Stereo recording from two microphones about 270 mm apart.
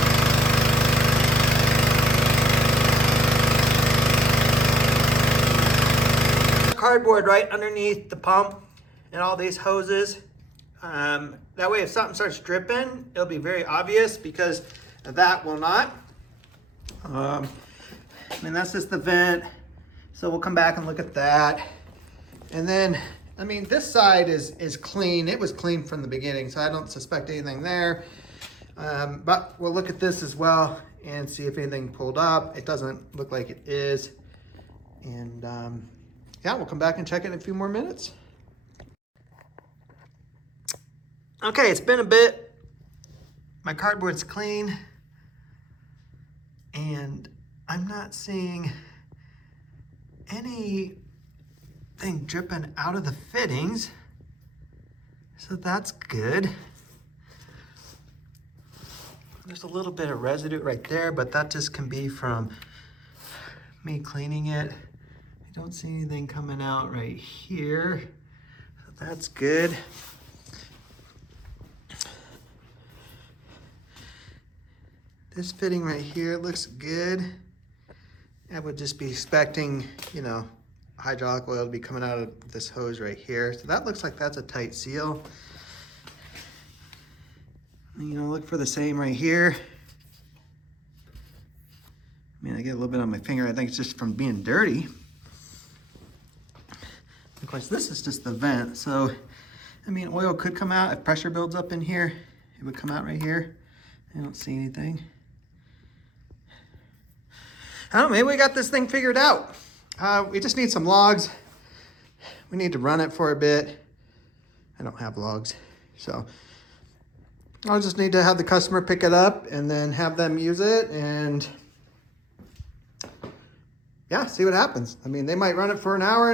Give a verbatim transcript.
Cardboard right underneath the pump and all these hoses. Um, that way if something starts dripping, it'll be very obvious, because that will not. Um, I mean, that's just the vent. So we'll come back and look at that. And then, I mean, this side is, is clean. It was clean from the beginning, so I don't suspect anything there. Um, but we'll look at this as well and see if anything pulled up. It doesn't look like it is. And um, yeah, we'll come back and check it in a few more minutes. Okay, it's been a bit. My cardboard's clean. And I'm not seeing anything dripping out of the fittings. So that's good. There's a little bit of residue right there, but that just can be from me cleaning it. I don't see anything coming out right here. So that's good. This fitting right here looks good. I would just be expecting, you know, hydraulic oil to be coming out of this hose right here. So that looks like that's a tight seal. You know, look for the same right here. I mean, I get a little bit on my finger. I think it's just from being dirty. Of course, this is just the vent. So, I mean, oil could come out. If pressure builds up in here, it would come out right here. I don't see anything. I don't know, maybe we got this thing figured out. Uh, we just need some logs. We need to run it for a bit. I don't have logs, so I'll just need to have the customer pick it up and then have them use it and yeah, see what happens. I mean, they might run it for an hour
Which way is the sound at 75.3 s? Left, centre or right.
Centre.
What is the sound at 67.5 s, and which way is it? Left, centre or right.
Speech, centre.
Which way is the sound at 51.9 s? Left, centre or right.
Centre.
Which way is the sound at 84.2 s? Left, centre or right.
Centre.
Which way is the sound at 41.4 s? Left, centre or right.
Centre.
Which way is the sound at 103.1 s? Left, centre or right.
Centre.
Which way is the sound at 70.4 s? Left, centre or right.
Centre.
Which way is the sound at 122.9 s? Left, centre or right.
Centre.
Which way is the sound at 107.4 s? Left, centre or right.
Centre.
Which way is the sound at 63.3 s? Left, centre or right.
Centre.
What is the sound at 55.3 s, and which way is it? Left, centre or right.
A man's voice, centre.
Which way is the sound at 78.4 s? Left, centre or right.
Centre.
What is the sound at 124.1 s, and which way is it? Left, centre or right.
Speech, centre.